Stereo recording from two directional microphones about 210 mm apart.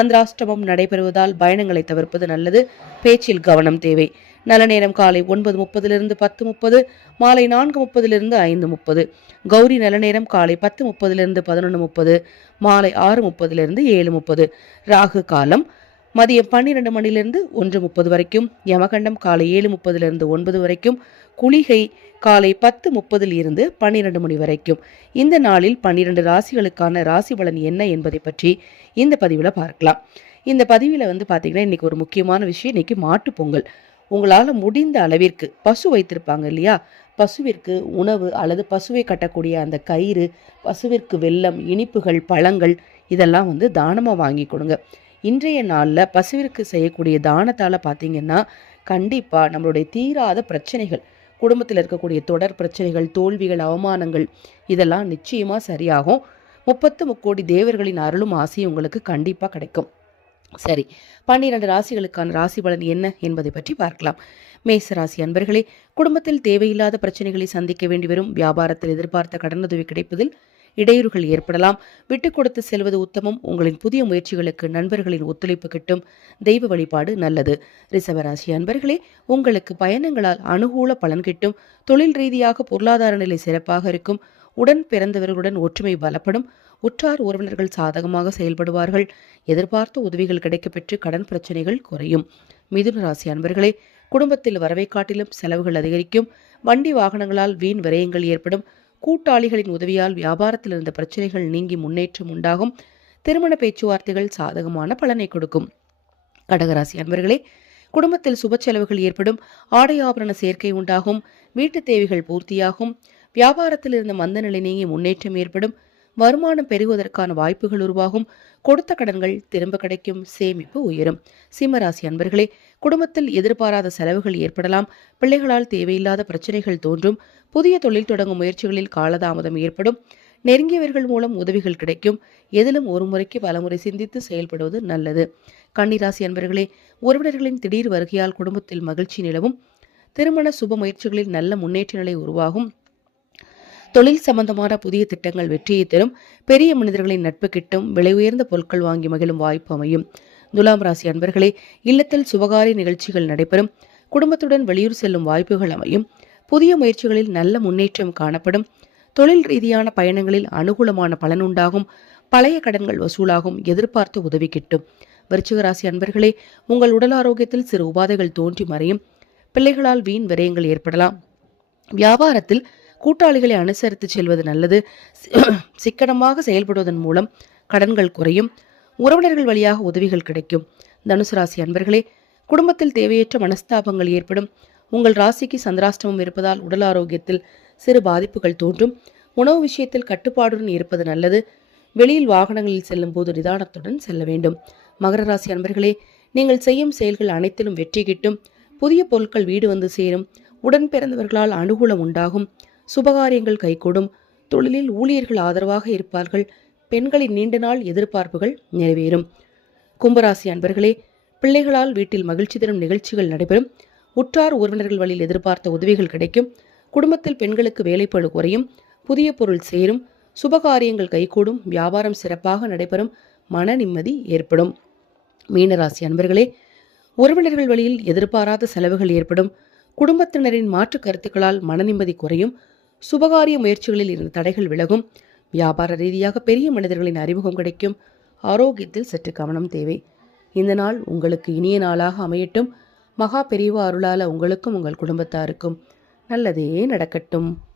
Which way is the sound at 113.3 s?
35° left (ahead or behind).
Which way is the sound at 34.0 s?
35° left (ahead or behind).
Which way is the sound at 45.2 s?
30° left (ahead or behind).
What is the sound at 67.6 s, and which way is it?
Speech, 40° left (ahead or behind).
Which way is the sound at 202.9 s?
30° left (ahead or behind).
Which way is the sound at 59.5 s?
25° left (ahead or behind).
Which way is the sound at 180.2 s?
35° left (ahead or behind).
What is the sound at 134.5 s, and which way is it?
A woman's voice, 35° left (ahead or behind).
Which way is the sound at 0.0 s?
35° left (ahead or behind).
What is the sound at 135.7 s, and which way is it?
Speech, 35° left (ahead or behind).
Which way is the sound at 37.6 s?
25° left (ahead or behind).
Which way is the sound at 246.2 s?
10° left (ahead or behind).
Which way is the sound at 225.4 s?
25° left (ahead or behind).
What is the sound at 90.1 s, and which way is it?
A woman's voice, 40° left (ahead or behind).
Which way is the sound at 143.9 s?
35° left (ahead or behind).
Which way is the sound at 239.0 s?
15° left (ahead or behind).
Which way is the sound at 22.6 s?
40° left (ahead or behind).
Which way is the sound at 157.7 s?
40° left (ahead or behind).